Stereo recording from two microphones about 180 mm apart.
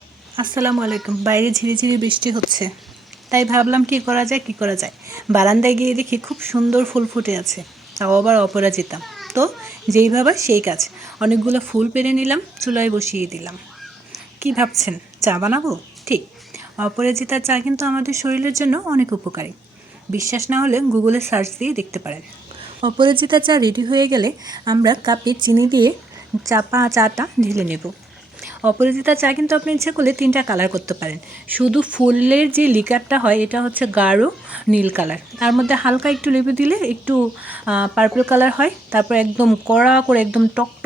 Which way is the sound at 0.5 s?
20° right (ahead or behind).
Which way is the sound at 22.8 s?
30° right (ahead or behind).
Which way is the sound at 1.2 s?
15° right (ahead or behind).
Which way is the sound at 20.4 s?
15° right (ahead or behind).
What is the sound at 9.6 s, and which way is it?
A woman's voice, 15° right (ahead or behind).